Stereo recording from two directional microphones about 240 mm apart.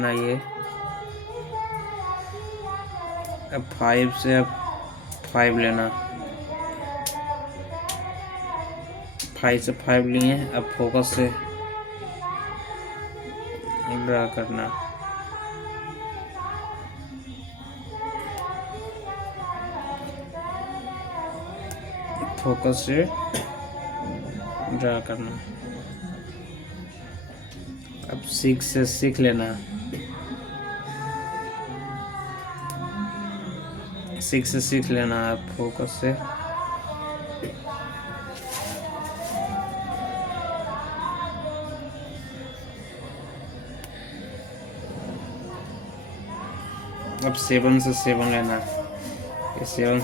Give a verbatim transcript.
बनाइए। अब फाइव से अब फाइव लेना, फाइव से फाइव लिए। अब फोकस से ड्रा करना, फोकस से ड्रा करना। अब सिक्स से सिक्स लेना, सिक्स से सिक्स लेना। अब फोकस से अब सेवन से सेवन लेना, ये सेवन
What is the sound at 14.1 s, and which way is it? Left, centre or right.
Speech, left.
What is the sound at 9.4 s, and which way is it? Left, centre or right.
Speech, left.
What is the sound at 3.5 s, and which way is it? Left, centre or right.
Speech, left.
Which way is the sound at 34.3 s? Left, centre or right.
Left.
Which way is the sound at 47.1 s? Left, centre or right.
Left.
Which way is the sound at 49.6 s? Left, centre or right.
Left.